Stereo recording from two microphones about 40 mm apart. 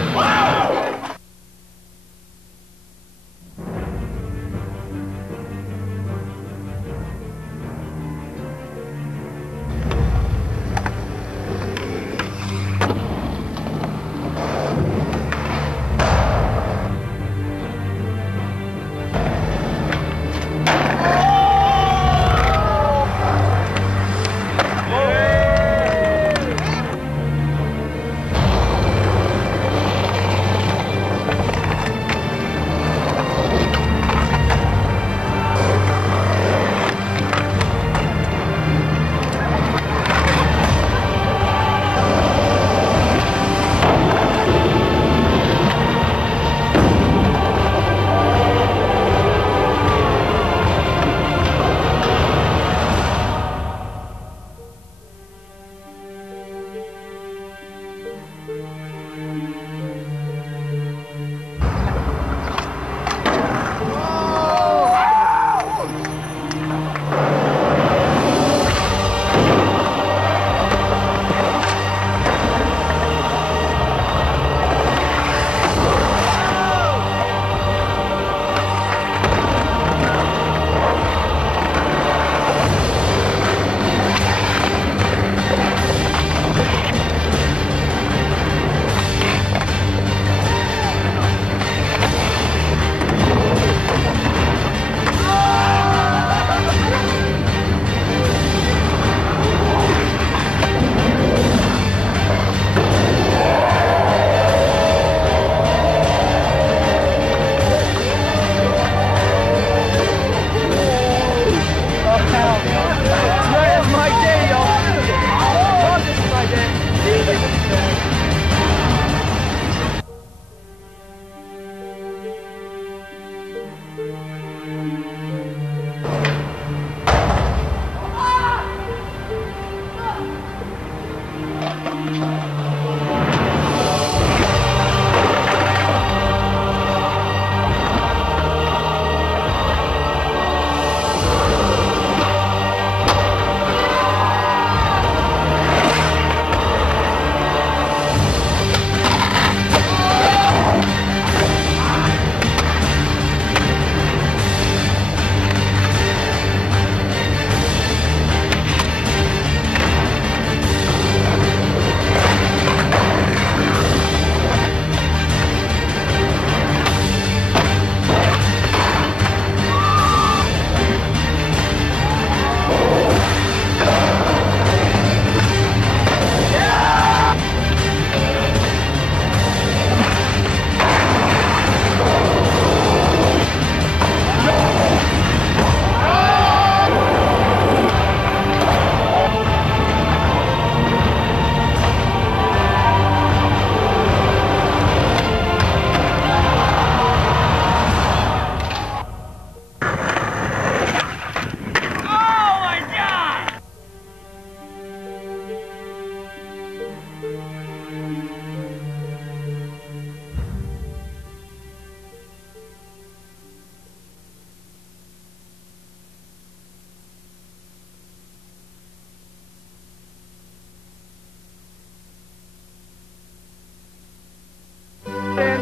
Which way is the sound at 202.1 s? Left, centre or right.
Right.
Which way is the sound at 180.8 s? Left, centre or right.
Right.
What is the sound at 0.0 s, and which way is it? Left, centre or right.
Crowd, right.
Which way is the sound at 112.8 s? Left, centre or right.
Right.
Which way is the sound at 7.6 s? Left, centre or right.
Right.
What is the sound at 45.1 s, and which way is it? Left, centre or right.
Music, right.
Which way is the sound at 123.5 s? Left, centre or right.
Right.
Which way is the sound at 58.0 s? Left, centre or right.
Right.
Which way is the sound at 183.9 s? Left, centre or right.
Right.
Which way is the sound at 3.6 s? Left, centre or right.
Right.